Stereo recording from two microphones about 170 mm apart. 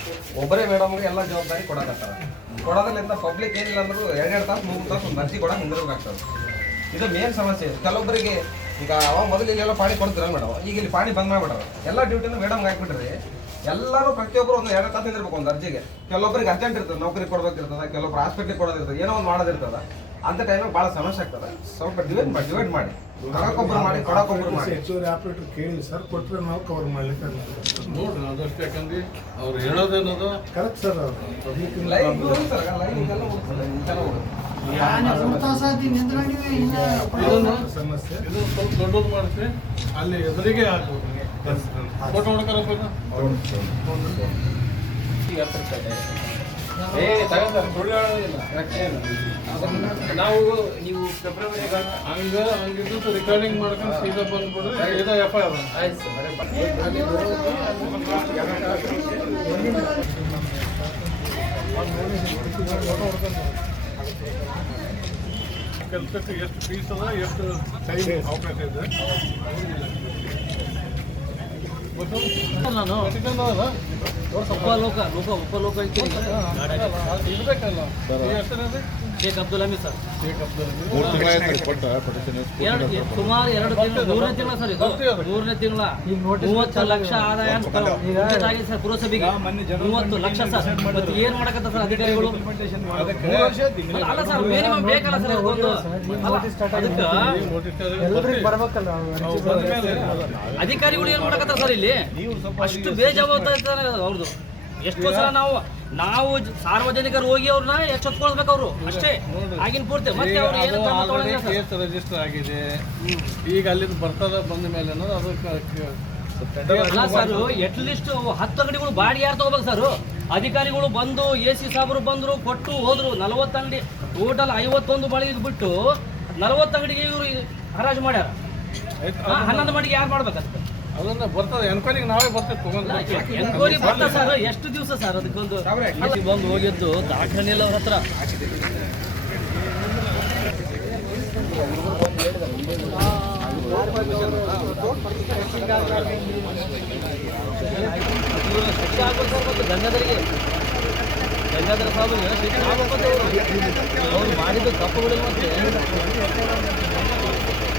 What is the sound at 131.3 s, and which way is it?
Speech, 15° right (ahead or behind).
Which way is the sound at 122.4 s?
10° left (ahead or behind).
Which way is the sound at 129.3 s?
10° left (ahead or behind).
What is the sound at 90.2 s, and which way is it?
A man's voice, 10° left (ahead or behind).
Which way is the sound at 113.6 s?
15° right (ahead or behind).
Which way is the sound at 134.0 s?
10° left (ahead or behind).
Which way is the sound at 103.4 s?
10° left (ahead or behind).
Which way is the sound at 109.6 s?
10° left (ahead or behind).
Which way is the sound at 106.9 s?
10° left (ahead or behind).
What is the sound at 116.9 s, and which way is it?
Speech, 10° left (ahead or behind).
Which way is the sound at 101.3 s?
15° left (ahead or behind).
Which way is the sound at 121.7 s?
45° left (ahead or behind).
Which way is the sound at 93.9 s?
10° left (ahead or behind).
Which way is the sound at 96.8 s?
10° left (ahead or behind).